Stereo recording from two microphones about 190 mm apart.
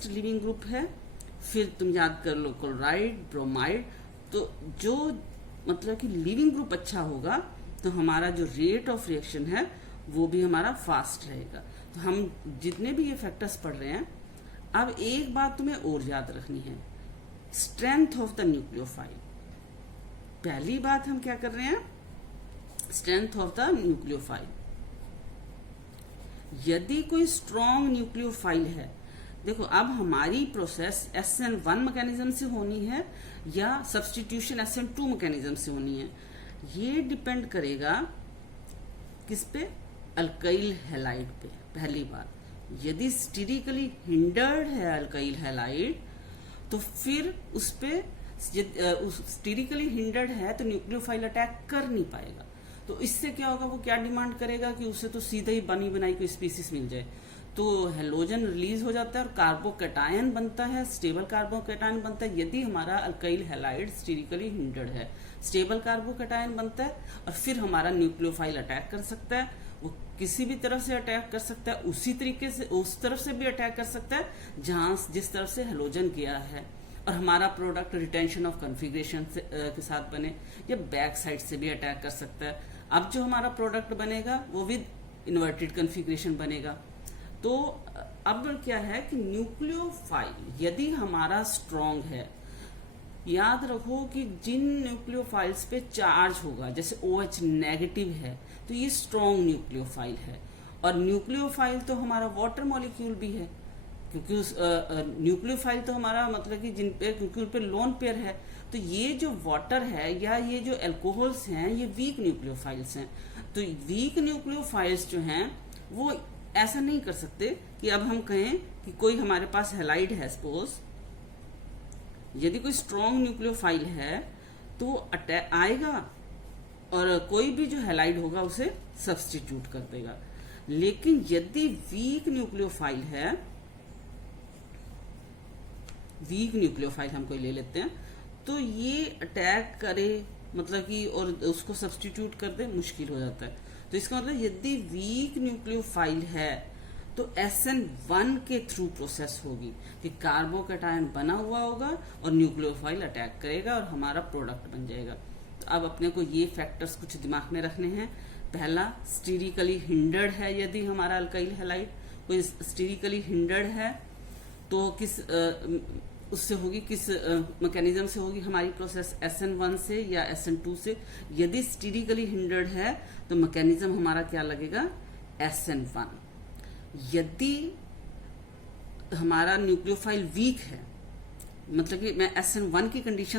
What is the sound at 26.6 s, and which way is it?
A woman's voice, 65° left (ahead or behind).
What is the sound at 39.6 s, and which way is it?
A woman's voice, 60° left (ahead or behind).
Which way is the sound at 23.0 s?
60° left (ahead or behind).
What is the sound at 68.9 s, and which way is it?
A woman's voice, 65° left (ahead or behind).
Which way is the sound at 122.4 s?
60° left (ahead or behind).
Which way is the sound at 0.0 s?
65° left (ahead or behind).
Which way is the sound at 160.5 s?
65° left (ahead or behind).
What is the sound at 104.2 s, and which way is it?
A woman's voice, 60° left (ahead or behind).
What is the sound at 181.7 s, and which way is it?
A woman's voice, 65° left (ahead or behind).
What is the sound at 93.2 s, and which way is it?
A woman's voice, 60° left (ahead or behind).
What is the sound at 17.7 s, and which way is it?
Speech, 65° left (ahead or behind).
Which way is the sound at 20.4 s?
65° left (ahead or behind).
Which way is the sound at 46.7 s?
60° left (ahead or behind).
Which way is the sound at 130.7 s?
65° left (ahead or behind).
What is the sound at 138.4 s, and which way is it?
A woman's voice, 65° left (ahead or behind).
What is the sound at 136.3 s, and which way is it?
A woman's voice, 65° left (ahead or behind).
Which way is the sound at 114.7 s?
60° left (ahead or behind).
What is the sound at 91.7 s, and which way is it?
A woman's voice, 60° left (ahead or behind).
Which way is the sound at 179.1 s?
65° left (ahead or behind).